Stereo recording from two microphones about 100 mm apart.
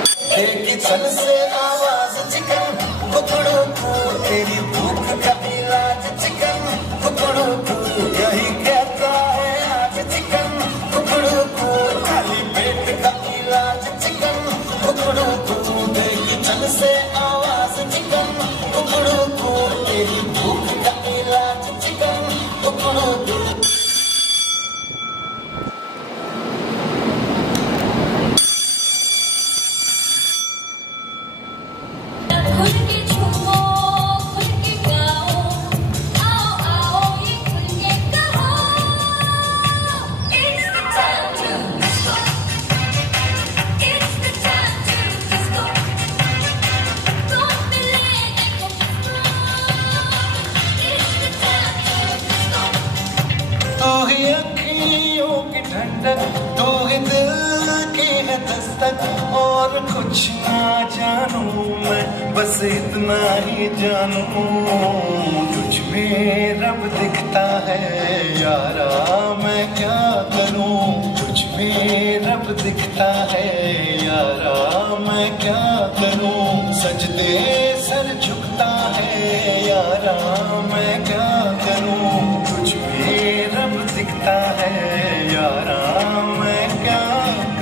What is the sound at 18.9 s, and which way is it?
Music, 45° right (ahead or behind).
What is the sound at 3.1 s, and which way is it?
Music, 30° right (ahead or behind).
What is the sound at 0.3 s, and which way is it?
Music, 40° right (ahead or behind).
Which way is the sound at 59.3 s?
35° right (ahead or behind).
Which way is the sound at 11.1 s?
25° right (ahead or behind).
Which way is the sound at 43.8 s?
25° right (ahead or behind).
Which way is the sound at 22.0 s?
45° right (ahead or behind).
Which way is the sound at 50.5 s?
40° right (ahead or behind).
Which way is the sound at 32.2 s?
35° right (ahead or behind).